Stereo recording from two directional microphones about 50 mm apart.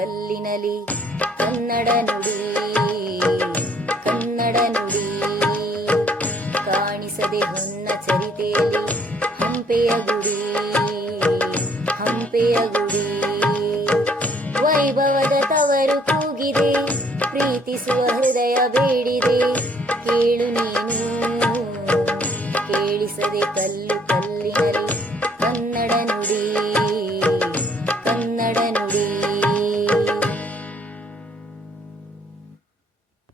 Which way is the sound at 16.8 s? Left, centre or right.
Left.